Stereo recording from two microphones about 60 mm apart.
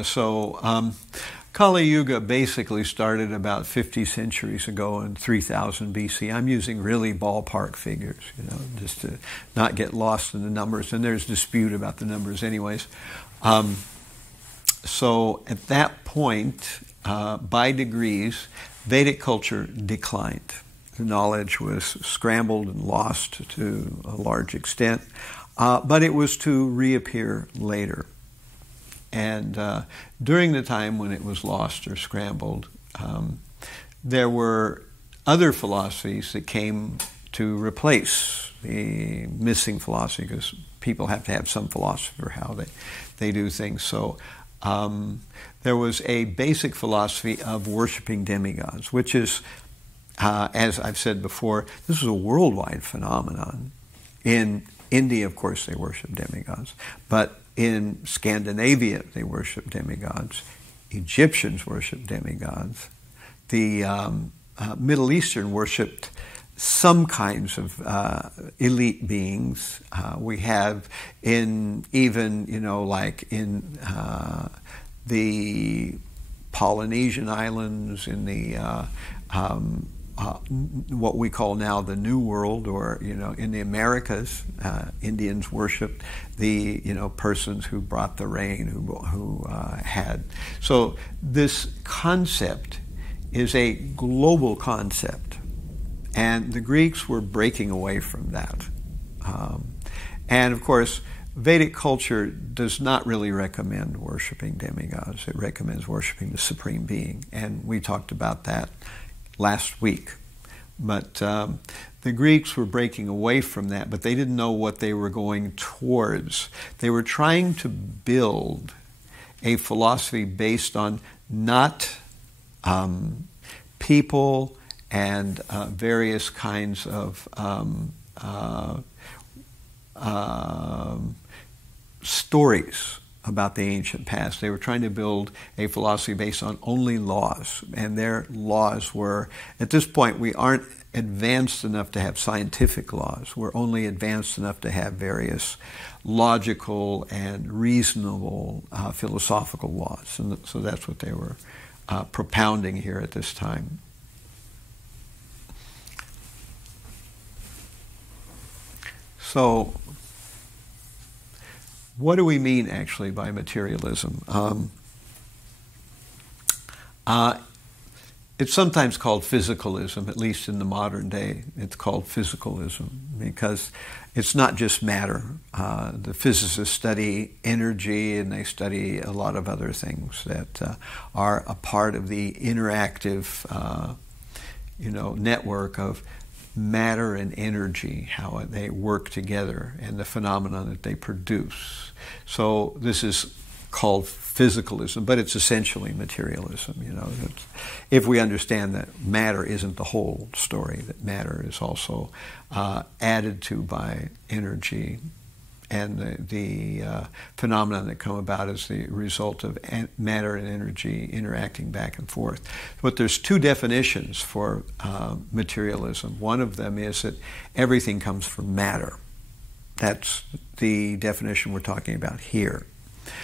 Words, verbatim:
So um, Kali Yuga basically started about fifty centuries ago in three thousand B C. I'm using really ballpark figures, you know, just to not get lost in the numbers. And there's dispute about the numbers anyways. Um, so at that point, uh, by degrees, Vedic culture declined. The knowledge was scrambled and lost to a large extent, uh, but it was to reappear later. And uh, during the time when it was lost or scrambled, um, there were other philosophies that came to replace the missing philosophy, because people have to have some philosophy for how they, they do things. So um, there was a basic philosophy of worshiping demigods, which is, uh, as I've said before, this is a worldwide phenomenon. In India, of course, they worship demigods, but in Scandinavia, they worship demigods. Egyptians worship demigods. The um, uh, Middle Eastern worshipped some kinds of uh, elite beings. Uh, we have in even, you know, like in uh, the Polynesian islands, in the uh, um, Uh, what we call now the New World, or, you know, in the Americas, uh, Indians worshipped the, you know, persons who brought the rain, who, who uh, had. So this concept is a global concept, and the Greeks were breaking away from that. Um, and of course, Vedic culture does not really recommend worshiping demigods. It recommends worshiping the Supreme Being, and we talked about that last week. But um, the Greeks were breaking away from that, but they didn't know what they were going towards. They were trying to build a philosophy based on not um, people and uh, various kinds of um, uh, uh, stories about the ancient past. They were trying to build a philosophy based on only laws, and their laws were, at this point, we aren't advanced enough to have scientific laws. We're only advanced enough to have various logical and reasonable uh, philosophical laws, and so that's what they were uh, propounding here at this time. So, what do we mean, actually, by materialism? Um, uh, it's sometimes called physicalism, at least in the modern day. It's called physicalism because it's not just matter. Uh, the physicists study energy, and they study a lot of other things that uh, are a part of the interactive, uh, you know, network of matter and energy, how they work together, and the phenomenon that they produce. So this is called physicalism, but it's essentially materialism. You know, it's, if we understand that matter isn't the whole story, that matter is also uh, added to by energy, and the, the uh, phenomenon that come about as the result of matter and energy interacting back and forth. But there's two definitions for uh, materialism. One of them is that everything comes from matter. That's the definition we're talking about here.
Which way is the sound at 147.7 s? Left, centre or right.
Centre.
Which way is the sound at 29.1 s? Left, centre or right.
Centre.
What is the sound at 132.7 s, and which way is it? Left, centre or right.
Speech, centre.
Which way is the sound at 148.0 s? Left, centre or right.
Centre.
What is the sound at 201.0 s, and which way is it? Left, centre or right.
Speech, centre.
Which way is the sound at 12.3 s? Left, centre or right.
Centre.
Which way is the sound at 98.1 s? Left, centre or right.
Centre.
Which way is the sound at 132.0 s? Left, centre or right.
Centre.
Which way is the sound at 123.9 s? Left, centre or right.
Centre.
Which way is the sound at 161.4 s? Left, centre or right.
Centre.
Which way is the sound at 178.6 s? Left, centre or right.
Centre.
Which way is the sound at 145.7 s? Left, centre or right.
Centre.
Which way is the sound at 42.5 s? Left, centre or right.
Centre.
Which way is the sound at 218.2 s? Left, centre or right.
Left.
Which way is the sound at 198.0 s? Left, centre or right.
Centre.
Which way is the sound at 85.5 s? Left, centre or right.
Left.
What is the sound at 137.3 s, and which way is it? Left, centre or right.
Speech, left.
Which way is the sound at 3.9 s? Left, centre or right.
Left.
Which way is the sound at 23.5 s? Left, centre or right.
Centre.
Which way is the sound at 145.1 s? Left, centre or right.
Centre.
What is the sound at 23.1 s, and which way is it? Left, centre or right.
Speech, centre.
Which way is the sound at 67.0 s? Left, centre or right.
Centre.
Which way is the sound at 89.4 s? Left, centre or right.
Centre.